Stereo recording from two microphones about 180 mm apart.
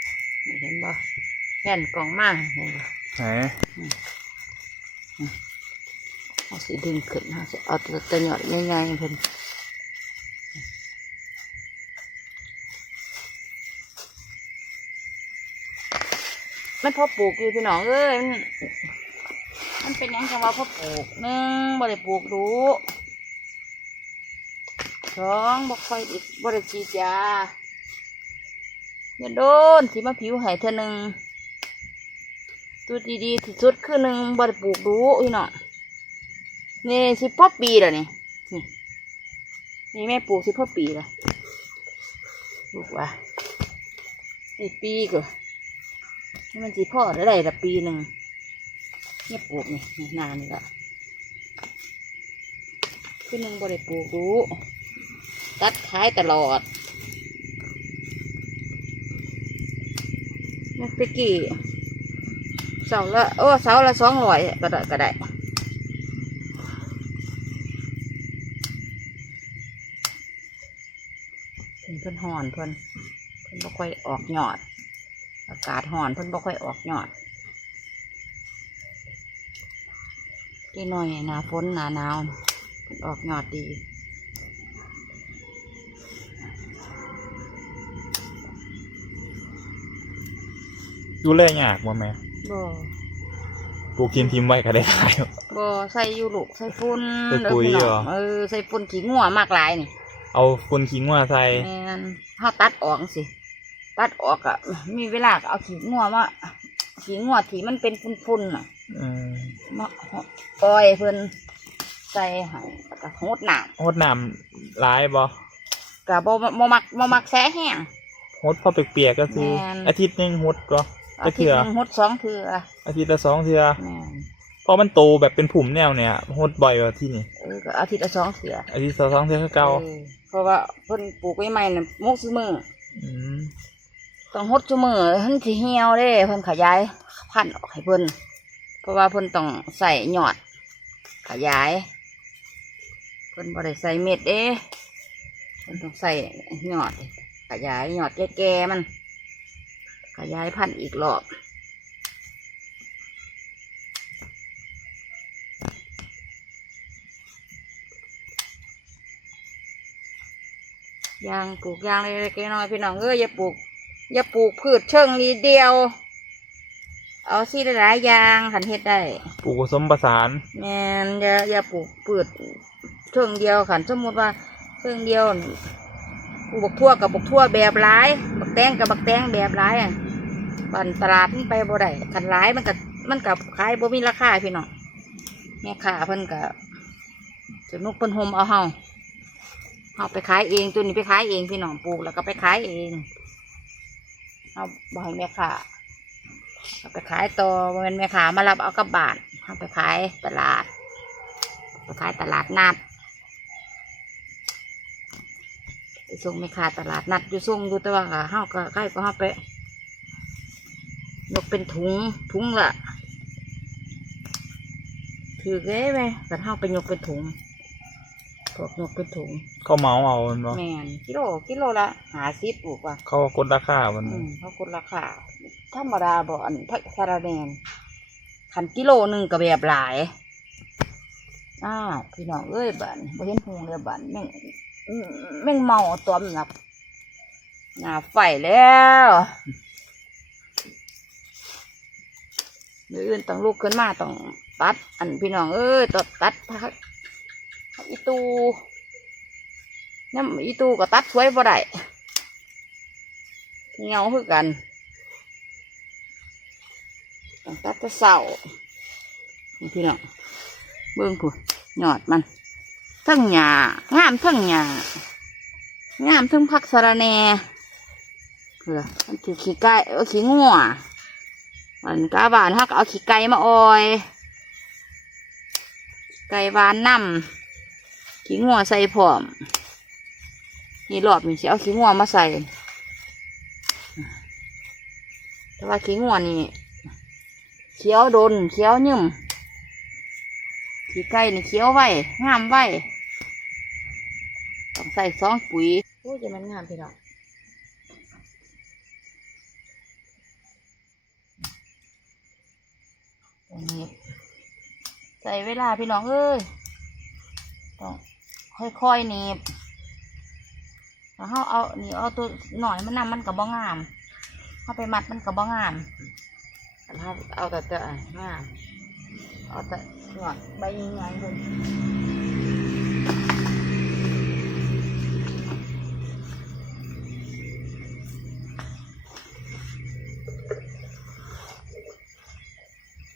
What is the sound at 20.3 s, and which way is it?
Speech, 25° left (ahead or behind).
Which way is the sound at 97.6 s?
30° left (ahead or behind).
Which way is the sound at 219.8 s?
25° left (ahead or behind).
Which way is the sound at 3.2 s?
20° right (ahead or behind).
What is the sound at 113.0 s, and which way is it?
Speech, 10° right (ahead or behind).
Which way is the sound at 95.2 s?
30° left (ahead or behind).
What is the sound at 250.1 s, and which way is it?
Speech, 15° right (ahead or behind).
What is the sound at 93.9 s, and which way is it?
Speech, 30° left (ahead or behind).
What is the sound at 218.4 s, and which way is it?
Speech, 5° right (ahead or behind).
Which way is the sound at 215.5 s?
10° right (ahead or behind).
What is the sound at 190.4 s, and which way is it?
Speech, 10° right (ahead or behind).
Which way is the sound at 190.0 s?
10° right (ahead or behind).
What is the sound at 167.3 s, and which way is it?
Speech, 10° right (ahead or behind).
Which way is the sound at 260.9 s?
10° left (ahead or behind).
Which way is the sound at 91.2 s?
30° left (ahead or behind).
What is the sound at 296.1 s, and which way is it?
Speech, 5° left (ahead or behind).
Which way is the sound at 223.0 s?
25° left (ahead or behind).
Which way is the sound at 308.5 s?
15° left (ahead or behind).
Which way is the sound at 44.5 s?
25° right (ahead or behind).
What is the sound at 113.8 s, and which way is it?
Speech, 30° left (ahead or behind).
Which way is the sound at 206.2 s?
15° right (ahead or behind).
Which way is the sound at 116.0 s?
10° left (ahead or behind).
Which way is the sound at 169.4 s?
25° left (ahead or behind).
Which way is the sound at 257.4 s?
25° right (ahead or behind).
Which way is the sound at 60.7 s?
10° right (ahead or behind).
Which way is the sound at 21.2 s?
Centre (ahead or behind).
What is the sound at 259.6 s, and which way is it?
Speech, 45° right (ahead or behind).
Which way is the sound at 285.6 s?
10° right (ahead or behind).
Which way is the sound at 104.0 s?
5° left (ahead or behind).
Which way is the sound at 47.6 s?
25° right (ahead or behind).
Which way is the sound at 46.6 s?
25° right (ahead or behind).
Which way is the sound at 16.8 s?
10° right (ahead or behind).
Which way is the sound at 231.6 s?
5° left (ahead or behind).